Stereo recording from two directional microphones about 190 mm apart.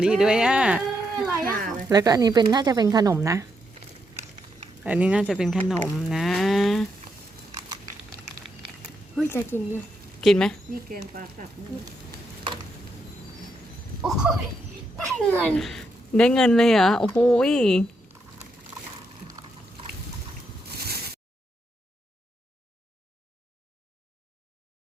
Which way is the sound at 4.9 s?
5° right (ahead or behind).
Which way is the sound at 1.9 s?
20° right (ahead or behind).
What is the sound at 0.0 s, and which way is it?
Speech, 5° right (ahead or behind).